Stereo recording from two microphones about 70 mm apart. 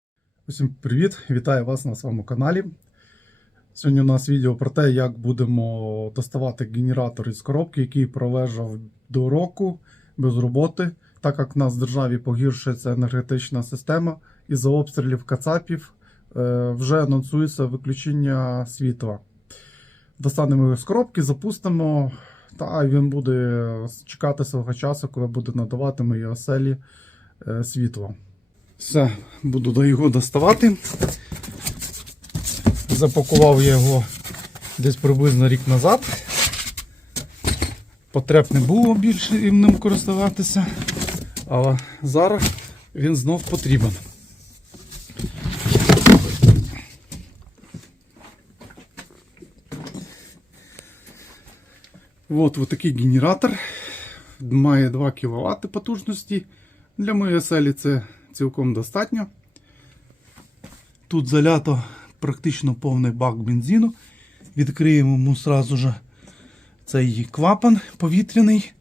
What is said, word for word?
Усім привіт! Вітаю вас на своєму каналі. Сьогодні у нас відео про те, як будемо доставати генератор із коробки, який пролежав до року без роботи, так як в нас в державі погіршується енергетична система із-за обстрілів кацапів, вже анонсується виключення світла. Достанемо його з коробки, запустимо, та він буде чекати свого часу, коли буде надавати моїй оселі світло. Все, буду його доставати. Запакував я його десь приблизно рік назад. Потреб не було більше їм ним користуватися, але зараз він знов потрібен. От ось такий генератор. Має два кіловати потужності. Для моєї оселі це цілком достатньо. Тут залято практично повний бак бензину. Відкриємо йому одразу ж цей клапан повітряний.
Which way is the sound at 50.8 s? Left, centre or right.
Left.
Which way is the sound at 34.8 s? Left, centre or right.
Centre.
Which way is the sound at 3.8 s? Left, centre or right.
Left.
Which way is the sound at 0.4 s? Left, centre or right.
Left.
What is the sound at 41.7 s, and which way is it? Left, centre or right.
Speech, left.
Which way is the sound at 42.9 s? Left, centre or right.
Left.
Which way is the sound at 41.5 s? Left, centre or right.
Left.